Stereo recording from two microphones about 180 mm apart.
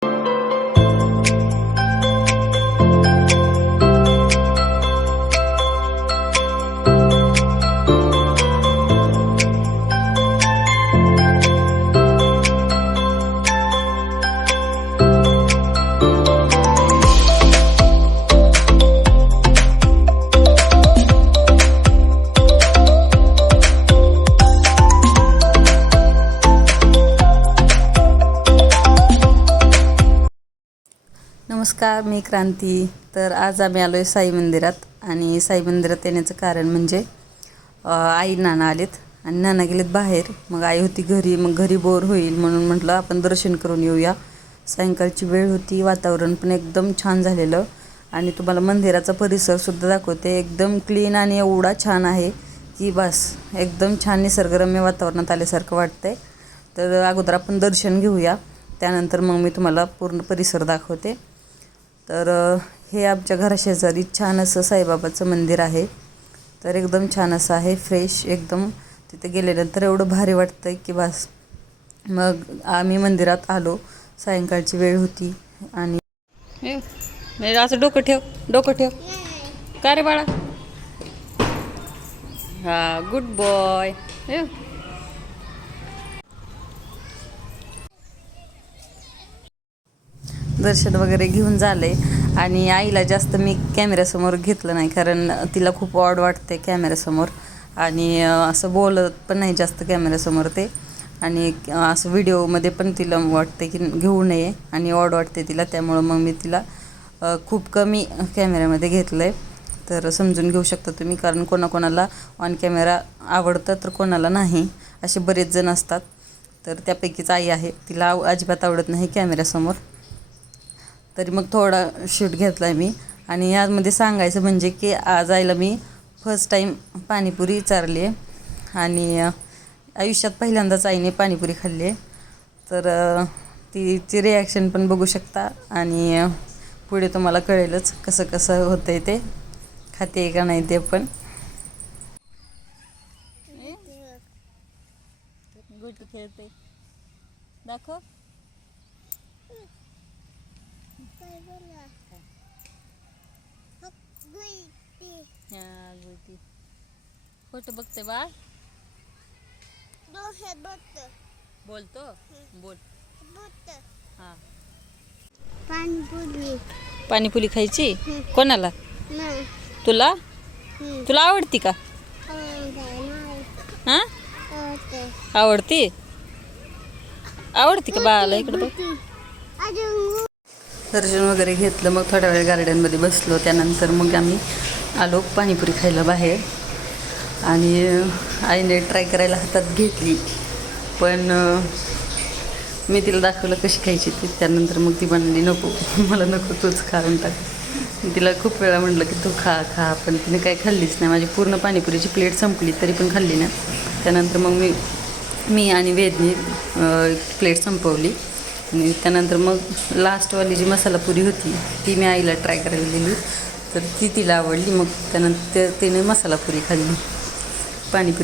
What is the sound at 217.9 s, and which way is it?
Speech, 5° right (ahead or behind).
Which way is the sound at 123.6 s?
5° right (ahead or behind).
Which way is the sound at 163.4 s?
Centre (ahead or behind).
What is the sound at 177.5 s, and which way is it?
Speech, centre (ahead or behind).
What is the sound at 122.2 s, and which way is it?
Speech, 5° right (ahead or behind).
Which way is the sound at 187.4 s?
5° left (ahead or behind).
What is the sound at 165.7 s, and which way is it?
Speech, 10° right (ahead or behind).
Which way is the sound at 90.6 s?
15° right (ahead or behind).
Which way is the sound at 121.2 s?
15° right (ahead or behind).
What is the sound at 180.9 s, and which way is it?
Speech, 5° right (ahead or behind).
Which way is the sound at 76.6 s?
5° right (ahead or behind).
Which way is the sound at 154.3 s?
5° right (ahead or behind).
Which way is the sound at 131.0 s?
15° right (ahead or behind).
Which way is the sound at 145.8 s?
20° left (ahead or behind).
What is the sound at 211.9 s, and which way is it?
Speech, 5° left (ahead or behind).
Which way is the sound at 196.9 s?
5° left (ahead or behind).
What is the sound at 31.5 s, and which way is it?
A woman's voice, 20° right (ahead or behind).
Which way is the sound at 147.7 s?
20° left (ahead or behind).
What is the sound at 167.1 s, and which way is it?
Speech, centre (ahead or behind).